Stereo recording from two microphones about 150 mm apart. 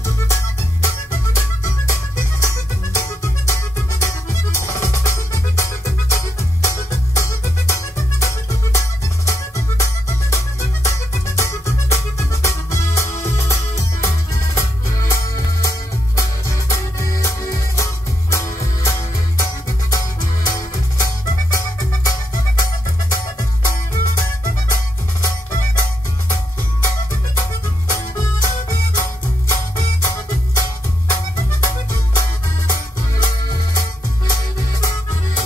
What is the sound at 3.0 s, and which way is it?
Music, 20° left (ahead or behind).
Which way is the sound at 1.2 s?
20° left (ahead or behind).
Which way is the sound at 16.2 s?
20° left (ahead or behind).